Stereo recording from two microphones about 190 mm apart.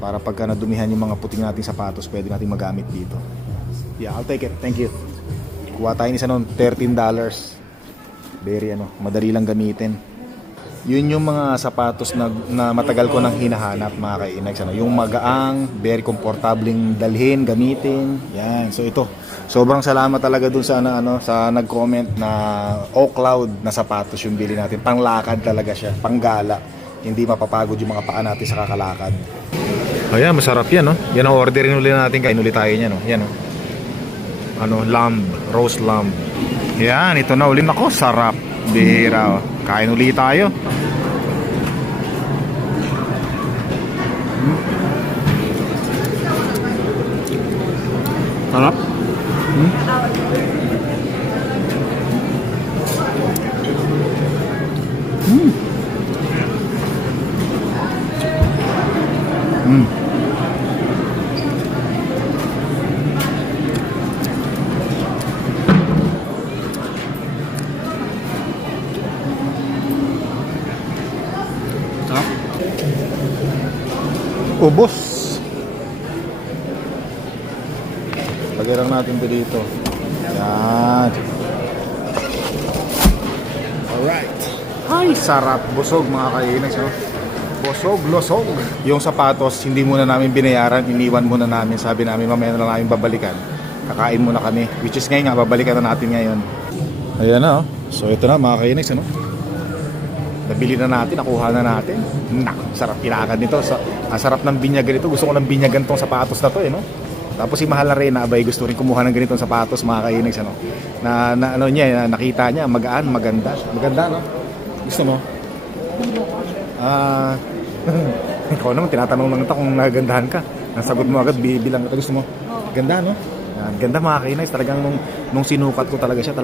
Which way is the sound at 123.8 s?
10° right (ahead or behind).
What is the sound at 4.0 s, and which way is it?
A man's voice, centre (ahead or behind).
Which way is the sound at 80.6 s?
25° right (ahead or behind).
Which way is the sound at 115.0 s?
50° right (ahead or behind).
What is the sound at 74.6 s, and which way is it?
Speech, centre (ahead or behind).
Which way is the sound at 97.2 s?
30° right (ahead or behind).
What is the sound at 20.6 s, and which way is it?
A man's voice, 25° left (ahead or behind).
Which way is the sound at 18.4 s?
40° left (ahead or behind).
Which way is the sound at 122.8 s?
50° right (ahead or behind).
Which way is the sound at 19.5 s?
5° left (ahead or behind).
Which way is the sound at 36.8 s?
10° right (ahead or behind).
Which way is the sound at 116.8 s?
30° right (ahead or behind).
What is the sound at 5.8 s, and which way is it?
A man's voice, centre (ahead or behind).